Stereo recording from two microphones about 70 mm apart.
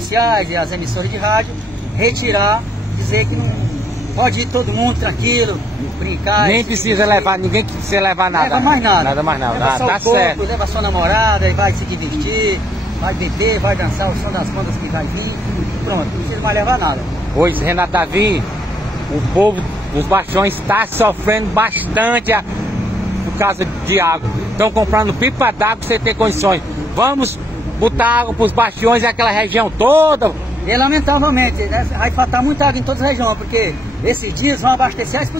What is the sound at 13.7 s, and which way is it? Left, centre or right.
A man's voice, right.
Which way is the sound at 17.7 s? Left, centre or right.
Right.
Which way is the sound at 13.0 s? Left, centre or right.
Right.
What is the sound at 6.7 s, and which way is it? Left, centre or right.
A man's voice, right.